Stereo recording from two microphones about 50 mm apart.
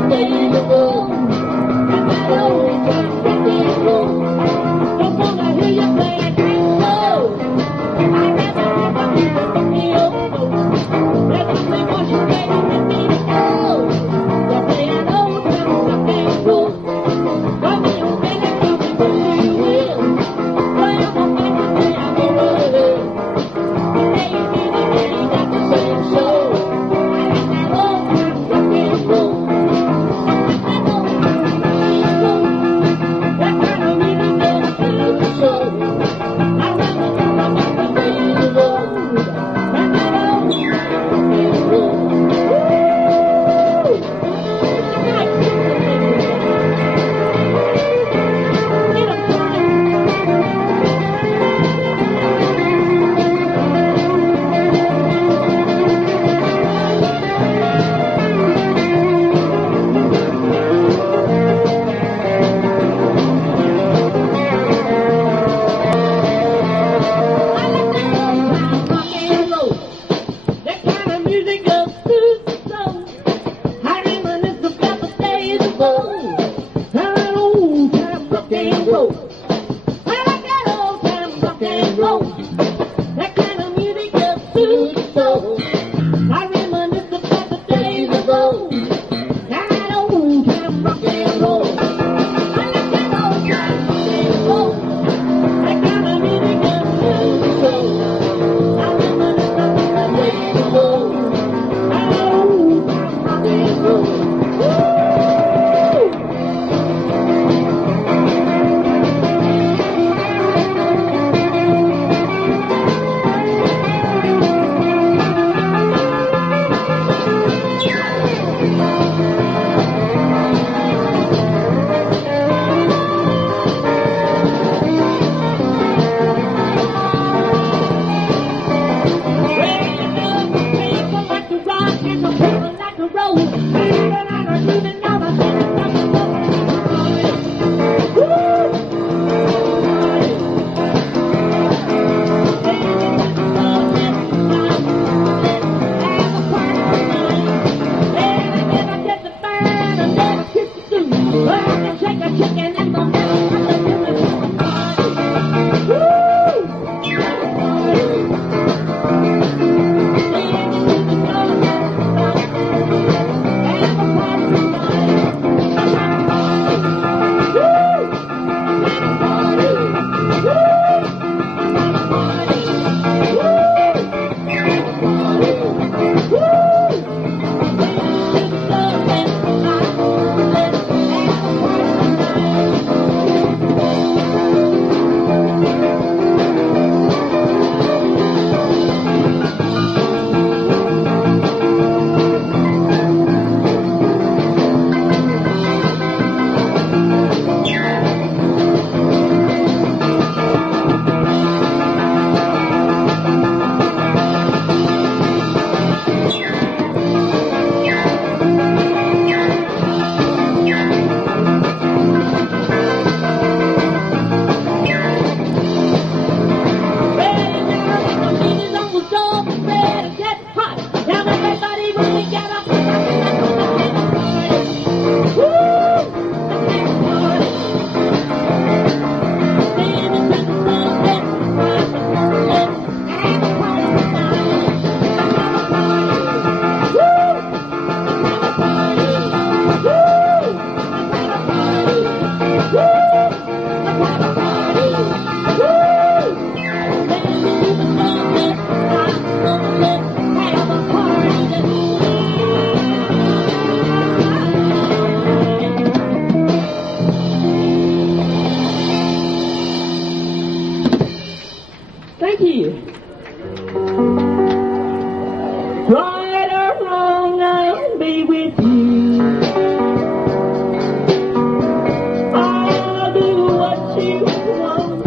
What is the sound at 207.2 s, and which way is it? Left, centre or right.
Music, right.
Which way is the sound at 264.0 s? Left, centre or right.
Right.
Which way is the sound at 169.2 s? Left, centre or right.
Right.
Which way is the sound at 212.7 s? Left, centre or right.
Centre.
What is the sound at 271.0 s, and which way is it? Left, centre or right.
Music, right.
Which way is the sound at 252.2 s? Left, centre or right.
Right.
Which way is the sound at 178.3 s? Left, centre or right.
Right.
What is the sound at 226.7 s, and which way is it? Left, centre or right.
Music, right.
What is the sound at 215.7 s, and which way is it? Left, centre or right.
Music, centre.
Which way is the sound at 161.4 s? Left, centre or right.
Right.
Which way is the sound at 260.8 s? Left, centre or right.
Right.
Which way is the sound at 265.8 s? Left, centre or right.
Right.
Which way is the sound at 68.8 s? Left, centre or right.
Right.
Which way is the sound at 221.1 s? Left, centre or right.
Right.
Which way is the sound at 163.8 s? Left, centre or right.
Right.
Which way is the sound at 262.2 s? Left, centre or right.
Right.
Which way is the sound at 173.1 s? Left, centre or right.
Right.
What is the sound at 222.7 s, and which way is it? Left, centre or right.
Music, right.